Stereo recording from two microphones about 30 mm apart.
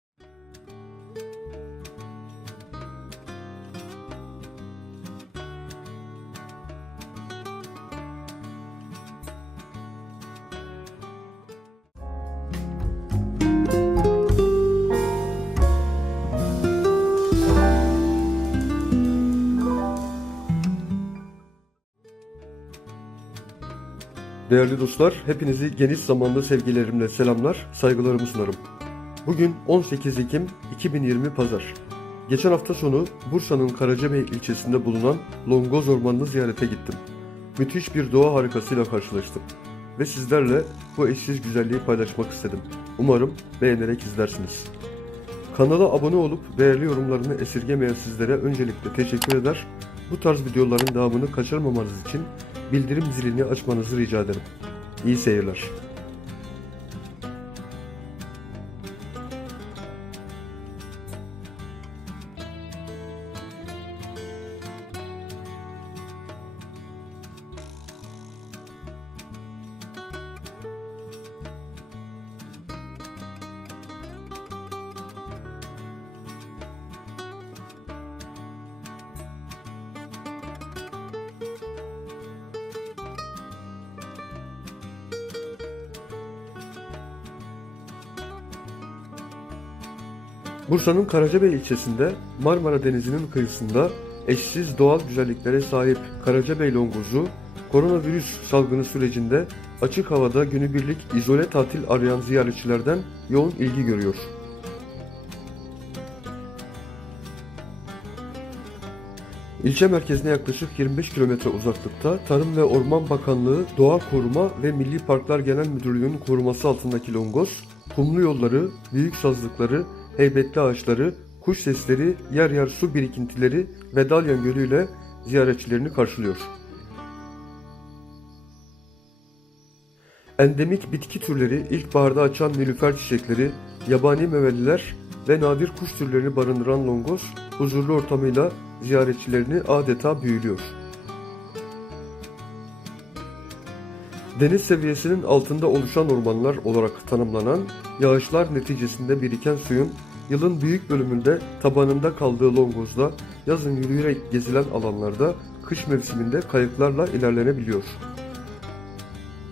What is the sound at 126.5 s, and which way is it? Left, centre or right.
Music, centre.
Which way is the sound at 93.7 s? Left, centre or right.
Left.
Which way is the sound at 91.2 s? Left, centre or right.
Left.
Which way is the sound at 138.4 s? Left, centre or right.
Left.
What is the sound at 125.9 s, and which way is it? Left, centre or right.
Speech, left.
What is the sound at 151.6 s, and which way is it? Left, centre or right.
Speech, left.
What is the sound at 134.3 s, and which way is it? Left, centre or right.
Speech, left.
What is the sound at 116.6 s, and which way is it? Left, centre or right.
Speech, left.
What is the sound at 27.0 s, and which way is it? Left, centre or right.
Speech, left.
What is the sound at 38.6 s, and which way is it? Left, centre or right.
Speech, left.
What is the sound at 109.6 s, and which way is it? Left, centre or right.
Speech, left.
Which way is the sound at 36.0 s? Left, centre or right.
Left.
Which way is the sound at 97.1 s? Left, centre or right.
Left.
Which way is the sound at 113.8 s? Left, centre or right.
Left.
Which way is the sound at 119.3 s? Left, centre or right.
Left.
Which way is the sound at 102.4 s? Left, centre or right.
Left.